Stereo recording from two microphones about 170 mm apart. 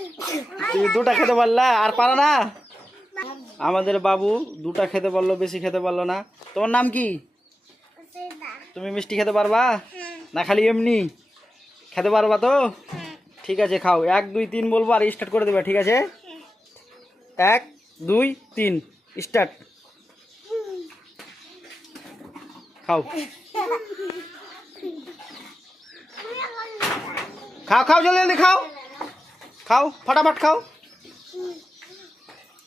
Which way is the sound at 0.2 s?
20° left (ahead or behind).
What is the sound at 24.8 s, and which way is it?
Bird, 5° left (ahead or behind).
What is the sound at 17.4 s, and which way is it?
Speech, 15° left (ahead or behind).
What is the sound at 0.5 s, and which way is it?
Speech, 5° left (ahead or behind).